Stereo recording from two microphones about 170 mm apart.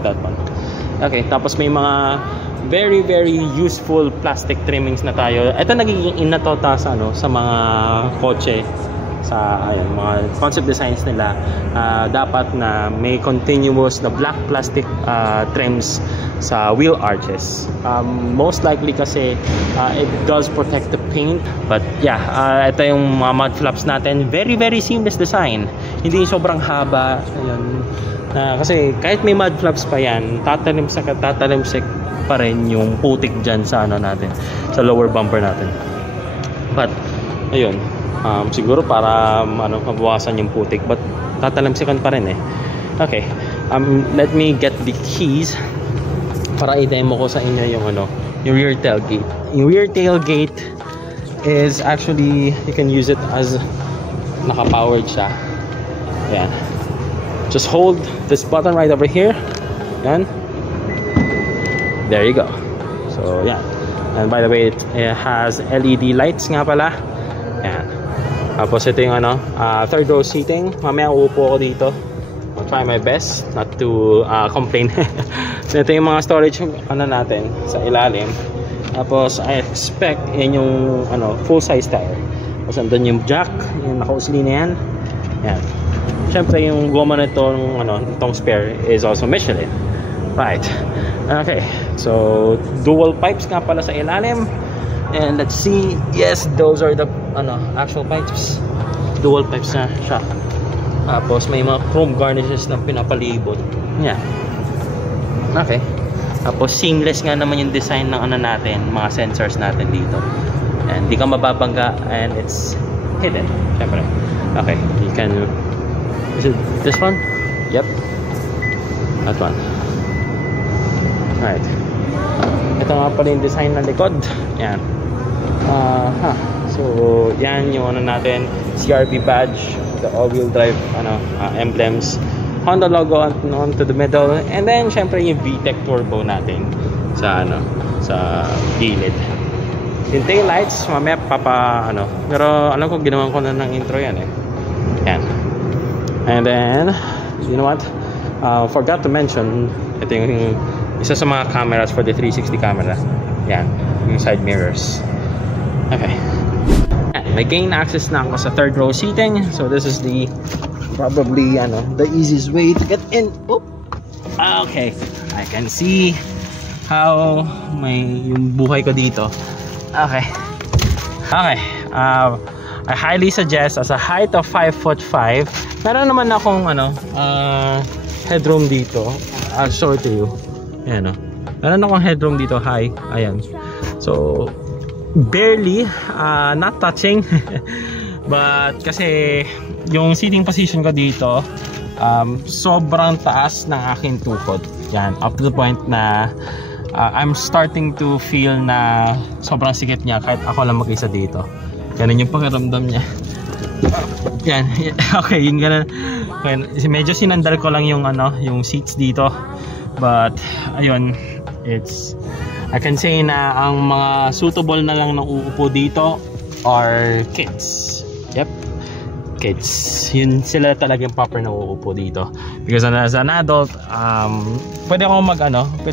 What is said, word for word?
that one. Okay, tapos may mga very very useful plastic trimmings na tayo. Ito nagiging in na to sa, ano, sa mga kotse, sa ayun, mga concept designs nila. Uh, dapat na may continuous na black plastic uh, trims sa wheel arches. Um, most likely kasi uh, it does protect the paint. But yeah, uh, ito yung mga mud flaps natin. Very very seamless design. Hindi sobrang haba. Ayun. Uh, kasi kahit may mud flaps pa yan, tatalimsik at tatalimsik pa rin yung putik dyan sa ano natin, sa lower bumper natin. But ayun, um, siguro para ano, mabawasan yung putik, but tatalimsikan pa rin eh. Okay, um, let me get the keys para i-demo ko sa inyo yung ano, yung rear tailgate. Yung rear tailgate is actually, you can use it as naka-powered siya. Ayan. Just hold this button right over here. Yan. There you go. So, yan. And by the way, it, it has L E D lights nga pala. Yan. Tapos ito yung ano, uh, third row seating. Mamaya uupo ako dito. I'll try my best not to uh, complain. So, ito yung mga storage ano natin sa ilalim. Tapos, I expect yan yung ano, full-size tire. Tapos, andun yung jack. Yung naka-usli na yan. Yan. Siyempre yung goma na itong, ano, itong spare is also Michelin. Right. Okay. So, dual pipes nga pala sa ilalim. And let's see. Yes, those are the ano, actual pipes. Dual pipes na siya. Tapos may mga chrome garnishes na pinapalibot. Yeah. Okay. Tapos seamless nga naman yung design ng ano natin, mga sensors natin dito. And di ka mababangga and it's hidden. Siyempre. Okay. You can... Is it this one? Yep. That one. Alright. Ito nga pala yung design ng likod. Yan. Uh, huh. So, yan yung ano natin. C R V badge. The all-wheel drive ano, uh, emblems. Honda logo on, on to the middle. And then, syempre yung V TEC turbo natin sa ano, sa gilid. Yung tail lights, mamaya papa ano. Pero alam ko ginawan ko na ng intro yan eh. Yan. And then, you know what? Uh, forgot to mention, ito yung isa sa mga cameras for the three sixty camera. Yan, yung side mirrors. Okay. Yan, may gain access na ako sa third row seating. So this is the, probably, ano, the easiest way to get in. Oop. Okay, I can see how may yung buhay ko dito. Okay. Okay. Uh, I highly suggest as a height of five foot five, meron naman akong ano, uh, headroom dito. I'll show it to you. Ayan o. Meron akong headroom dito high. Ayan. So, barely, uh, not touching. But kasi yung seating position ko dito, um, sobrang taas ng aking tukod. Yan. Up to the point na uh, I'm starting to feel na sobrang sikip niya kahit ako lang mag-isa dito. Ganun yung pakiramdam niya. Yan. Okay, yung ganun. Medyo sinandal ko lang yung ano, yung seats dito. But ayun, it's I can say na ang mga suitable na lang na uupo dito are kids. Yep. Kids. Yun sila talagang proper na uupo dito. Because as an adult, um, pwede akong mag ano,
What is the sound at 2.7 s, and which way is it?
Speech, 40° right (ahead or behind).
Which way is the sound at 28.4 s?
25° left (ahead or behind).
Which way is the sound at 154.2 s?
5° left (ahead or behind).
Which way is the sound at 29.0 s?
Centre (ahead or behind).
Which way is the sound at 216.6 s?
25° left (ahead or behind).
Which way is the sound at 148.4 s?
25° left (ahead or behind).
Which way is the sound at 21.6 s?
Centre (ahead or behind).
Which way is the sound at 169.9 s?
Centre (ahead or behind).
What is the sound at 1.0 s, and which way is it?
Speech, 20° right (ahead or behind).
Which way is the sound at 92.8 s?
Centre (ahead or behind).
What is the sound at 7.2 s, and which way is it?
Speech, 30° right (ahead or behind).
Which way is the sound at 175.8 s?
20° left (ahead or behind).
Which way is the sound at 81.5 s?
15° right (ahead or behind).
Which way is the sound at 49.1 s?
15° left (ahead or behind).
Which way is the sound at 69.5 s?
20° left (ahead or behind).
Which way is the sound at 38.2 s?
Centre (ahead or behind).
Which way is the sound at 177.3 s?
35° right (ahead or behind).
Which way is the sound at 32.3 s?
10° left (ahead or behind).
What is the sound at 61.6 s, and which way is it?
Vehicle, 5° left (ahead or behind).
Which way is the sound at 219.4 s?
60° left (ahead or behind).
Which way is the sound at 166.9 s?
35° left (ahead or behind).